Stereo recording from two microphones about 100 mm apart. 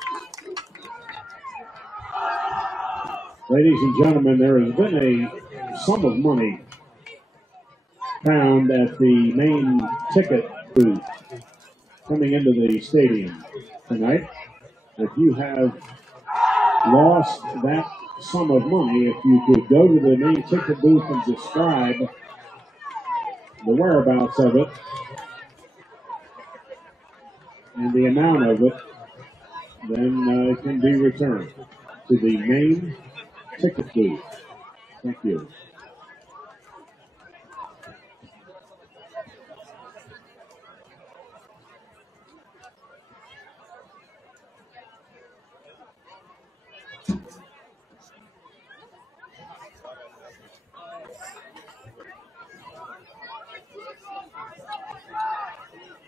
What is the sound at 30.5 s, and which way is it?
Speech, 5° left (ahead or behind).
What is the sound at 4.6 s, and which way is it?
A man's voice, 5° right (ahead or behind).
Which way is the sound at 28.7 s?
Centre (ahead or behind).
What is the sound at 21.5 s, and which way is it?
Speech, 20° right (ahead or behind).